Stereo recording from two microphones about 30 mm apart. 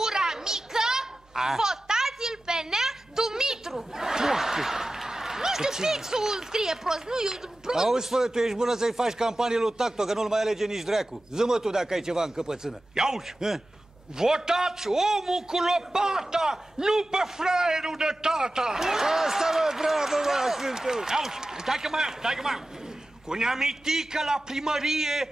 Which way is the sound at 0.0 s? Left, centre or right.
Centre.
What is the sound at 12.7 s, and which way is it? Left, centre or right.
A man's voice, centre.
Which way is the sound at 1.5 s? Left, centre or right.
Centre.